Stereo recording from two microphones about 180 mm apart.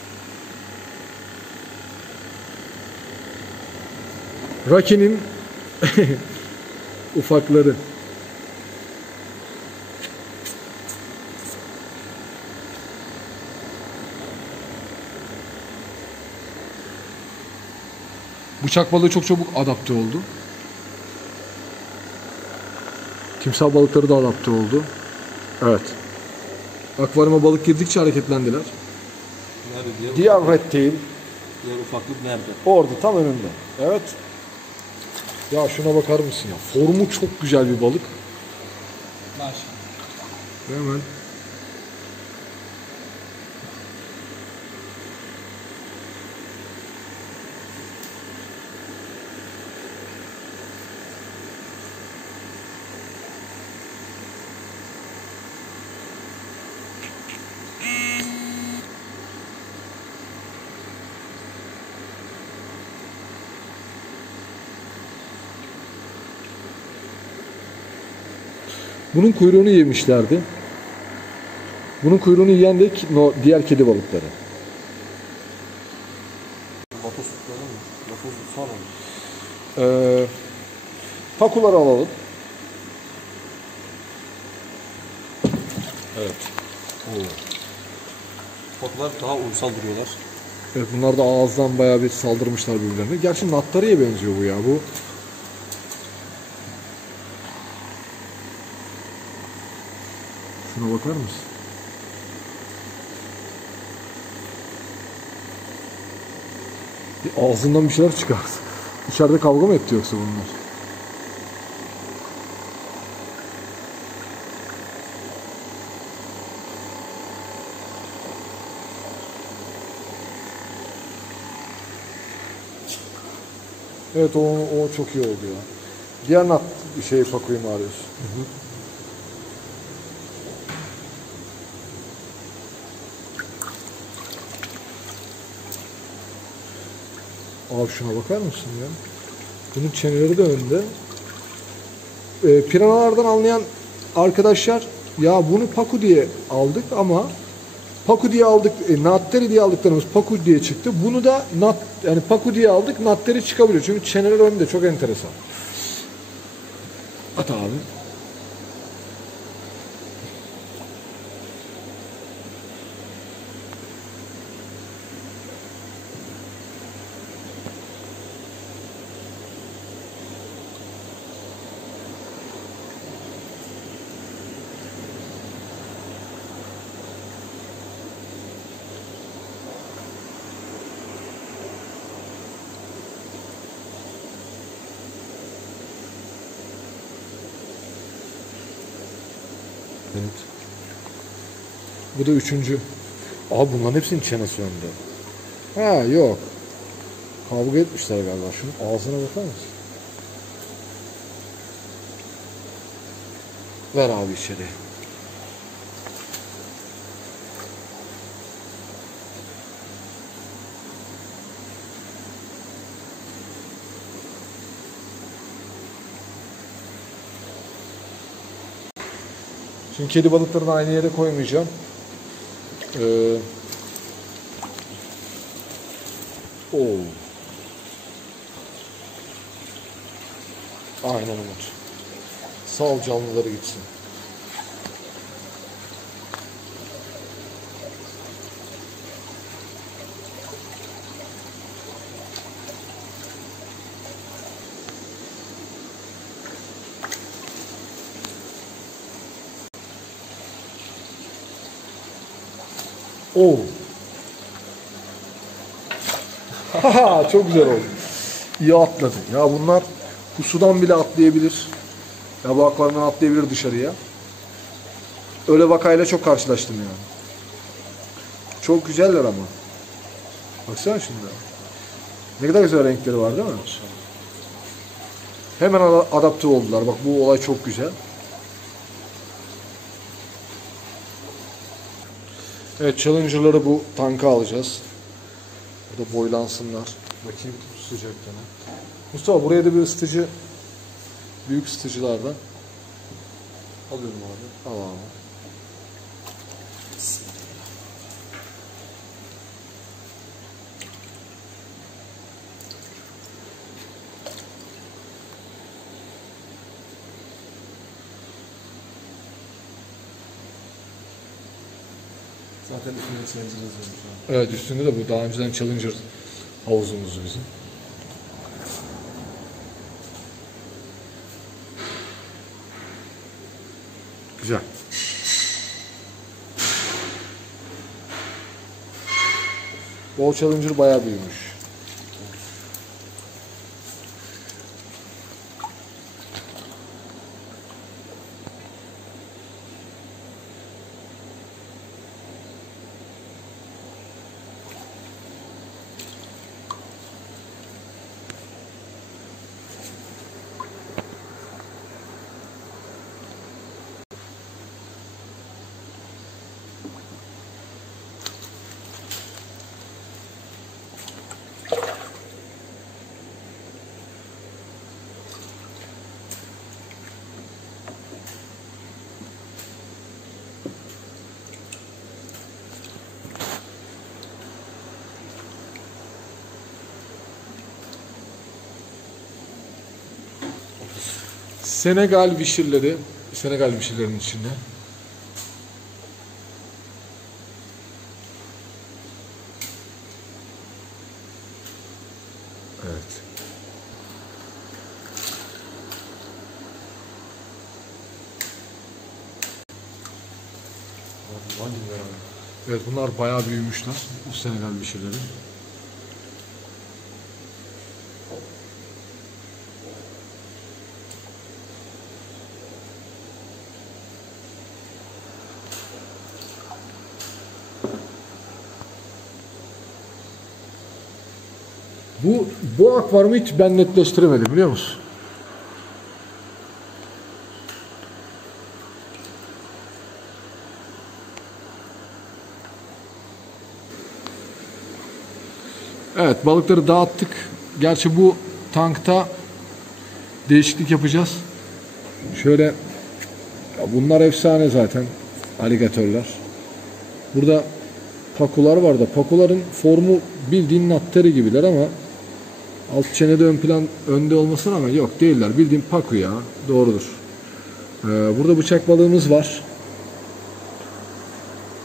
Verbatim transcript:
Rocky'nin ufakları. Bıçak balığı çok çabuk adapte oldu. Timsah balıkları da adapte oldu. Evet. Akvaryuma balık girdikçe hareketlendiler. Nerede diğer? Diğer red tail. Diğer ufaklık nerede? Orada tam önünde. Evet. Ya şuna bakar mısın ya? Formu çok güzel bir balık. Maşallah. Hemen. Bunun kuyruğunu yemişlerdi. Bunun kuyruğunu yiyen de diğer kedi balıkları. Ee, takuları alalım. Evet. Oo. Takular daha uysal duruyorlar. Evet, bunlar da ağızdan bayağı bir saldırmışlar birbirlerine. Gerçi nattarıya benziyor bu ya. Bu Şuna bakar mısın? Bir ağzından bir şeyler çıkar. İçeride kavga mı etti yoksa bunlar? Evet, o, o çok iyi oldu ya. Diğer nat şey pakuyu mu arıyorsun? Hı hı. Abi şuna bakar mısın ya? Bunun çeneleri de önde. Ee, piranalardan anlayan arkadaşlar, ya bunu paku diye aldık ama paku diye aldık, e, natteri diye aldıklarımız paku diye çıktı. Bunu da nat, yani paku diye aldık, natteri çıkabiliyor. Çünkü çeneler önde, çok enteresan. At abi. Evet. Bu da üçüncü. Abi bunların hepsinin çenesi önde. Ha yok. Kavga etmişler galiba. Şunun ağzına bakar mısın? Ver abi içeri. Şimdi kedi balıklarını aynı yere koymayacağım. Ee, oo. Aynen Umut. Sal canlıları gitsin. Oo. Haha, çok güzel oldu. İyi atladı. Ya bunlar bu sudan bile atlayabilir. Ya bu akvaryumdan atlayabilir dışarıya. Öyle vakayla çok karşılaştım yani. Çok güzeller ama. Baksana şimdi. Ne kadar güzel renkleri var değil mi? Hemen adapte oldular. Bak bu olay çok güzel. Evet, Challenger'ları bu tanka alacağız. Burada boylansınlar. Bakayım sıcaklığına. Mustafa buraya da bir ısıtıcı, büyük ısıtıcılardan alıyorum abi. Al abi. Zaten üstünde Challenger yazıyormuş. Evet, üstünde de bu daha önceden Challenger havuzumuz bizim. Güzel. Bu Challenger bayağı büyümüş. Senegal vişirleri, Senegal vişirlerinin içinde. Evet. Evet, bunlar bayağı büyümüşler. Bu Senegal vişirleri. Bu, bu akvaryumu hiç ben netleştiremedim, biliyor musun? Evet, balıkları dağıttık. Gerçi bu tankta değişiklik yapacağız. Şöyle, ya bunlar efsane zaten, aligatörler. Burada pakular var da, pakuların formu bildiğin natteri gibiler ama alt çenede ön plan önde olmasına ama yok değiller. Bildiğin paku ya. Doğrudur. Ee, burada bıçak balığımız var.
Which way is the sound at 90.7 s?
5° left (ahead or behind).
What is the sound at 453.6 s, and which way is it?
Speech, 5° left (ahead or behind).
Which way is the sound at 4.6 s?
5° left (ahead or behind).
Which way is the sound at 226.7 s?
5° left (ahead or behind).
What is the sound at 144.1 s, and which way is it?
A man's voice, centre (ahead or behind).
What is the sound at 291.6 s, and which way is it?
Speech, centre (ahead or behind).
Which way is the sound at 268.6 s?
Centre (ahead or behind).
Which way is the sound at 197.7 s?
15° left (ahead or behind).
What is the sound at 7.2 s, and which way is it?
Speech, 5° left (ahead or behind).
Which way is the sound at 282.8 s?
5° left (ahead or behind).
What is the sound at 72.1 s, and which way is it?
Speech, 5° left (ahead or behind).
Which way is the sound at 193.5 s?
10° left (ahead or behind).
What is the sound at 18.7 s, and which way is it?
Speech, centre (ahead or behind).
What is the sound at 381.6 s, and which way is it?
A man's voice, centre (ahead or behind).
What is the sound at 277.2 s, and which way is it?
Speech, centre (ahead or behind).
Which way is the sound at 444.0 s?
5° left (ahead or behind).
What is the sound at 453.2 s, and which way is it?
Speech, 10° right (ahead or behind).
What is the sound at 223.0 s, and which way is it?
Speech, centre (ahead or behind).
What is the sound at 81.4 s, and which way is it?
Speech, 5° right (ahead or behind).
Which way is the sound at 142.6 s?
5° left (ahead or behind).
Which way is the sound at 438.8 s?
Centre (ahead or behind).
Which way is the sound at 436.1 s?
5° left (ahead or behind).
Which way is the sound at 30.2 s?
Centre (ahead or behind).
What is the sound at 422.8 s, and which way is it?
A man's voice, 10° left (ahead or behind).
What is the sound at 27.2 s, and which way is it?
Speech, centre (ahead or behind).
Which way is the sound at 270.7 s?
Centre (ahead or behind).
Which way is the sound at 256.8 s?
5° left (ahead or behind).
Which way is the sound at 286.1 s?
5° right (ahead or behind).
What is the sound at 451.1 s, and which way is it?
Speech, 25° right (ahead or behind).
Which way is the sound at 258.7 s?
5° left (ahead or behind).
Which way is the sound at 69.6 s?
5° left (ahead or behind).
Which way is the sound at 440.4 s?
Centre (ahead or behind).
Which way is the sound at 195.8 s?
15° left (ahead or behind).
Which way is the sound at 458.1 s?
Centre (ahead or behind).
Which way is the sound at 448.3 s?
5° left (ahead or behind).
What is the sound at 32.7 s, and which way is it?
Speech, centre (ahead or behind).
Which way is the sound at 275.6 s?
Centre (ahead or behind).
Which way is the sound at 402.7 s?
Centre (ahead or behind).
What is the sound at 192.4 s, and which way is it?
Speech, centre (ahead or behind).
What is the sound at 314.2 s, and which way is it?
A man's voice, centre (ahead or behind).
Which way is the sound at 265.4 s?
Centre (ahead or behind).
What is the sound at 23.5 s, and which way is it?
Speech, 5° right (ahead or behind).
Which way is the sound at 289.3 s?
25° left (ahead or behind).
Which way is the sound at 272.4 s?
Centre (ahead or behind).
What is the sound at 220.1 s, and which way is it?
A man's voice, 5° left (ahead or behind).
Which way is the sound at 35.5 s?
Centre (ahead or behind).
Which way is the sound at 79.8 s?
Centre (ahead or behind).